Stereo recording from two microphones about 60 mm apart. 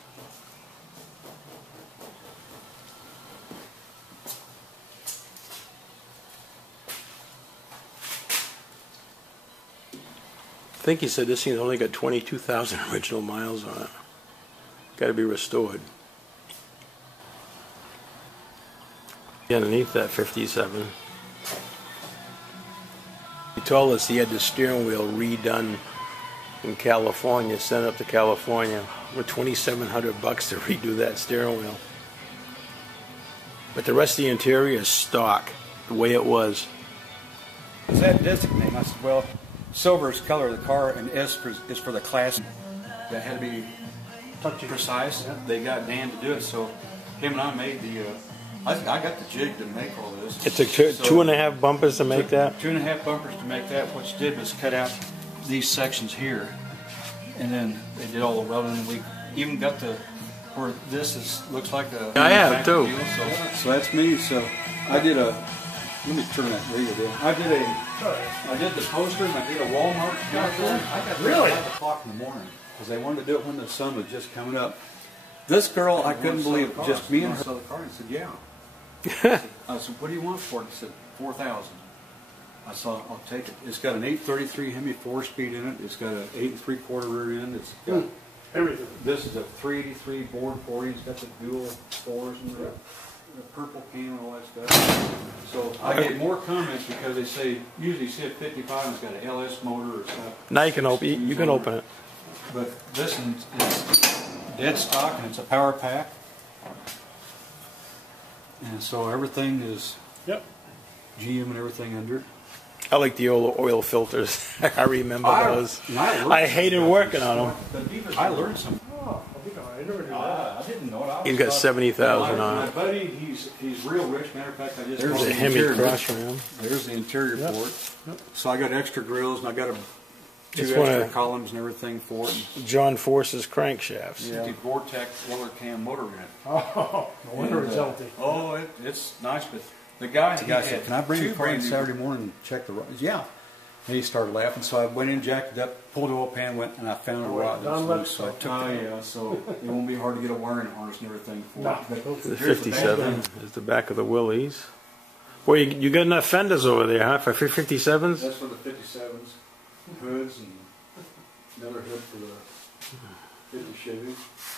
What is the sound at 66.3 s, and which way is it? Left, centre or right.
Speech, left.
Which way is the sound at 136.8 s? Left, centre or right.
Centre.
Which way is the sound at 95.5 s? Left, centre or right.
Right.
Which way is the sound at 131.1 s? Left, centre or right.
Right.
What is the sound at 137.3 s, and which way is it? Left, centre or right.
Speech, left.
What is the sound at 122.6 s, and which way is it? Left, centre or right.
Speech, centre.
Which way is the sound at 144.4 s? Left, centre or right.
Left.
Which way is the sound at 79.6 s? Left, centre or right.
Right.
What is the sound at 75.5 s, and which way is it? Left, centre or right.
Speech, left.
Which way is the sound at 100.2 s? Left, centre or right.
Centre.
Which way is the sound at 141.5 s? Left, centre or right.
Left.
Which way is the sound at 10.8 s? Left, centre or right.
Centre.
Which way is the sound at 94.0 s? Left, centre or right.
Right.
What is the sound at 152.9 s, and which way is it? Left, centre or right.
Speech, centre.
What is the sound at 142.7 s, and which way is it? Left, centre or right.
Speech, left.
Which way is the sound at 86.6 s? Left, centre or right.
Right.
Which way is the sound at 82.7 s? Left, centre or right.
Right.